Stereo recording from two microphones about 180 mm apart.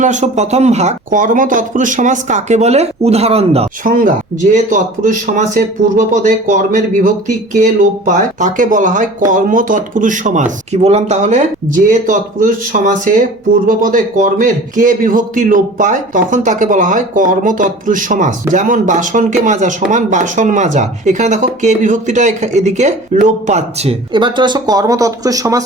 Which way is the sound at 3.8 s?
50° right (ahead or behind).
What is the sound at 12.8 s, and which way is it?
A man's voice, 45° right (ahead or behind).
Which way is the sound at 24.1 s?
25° right (ahead or behind).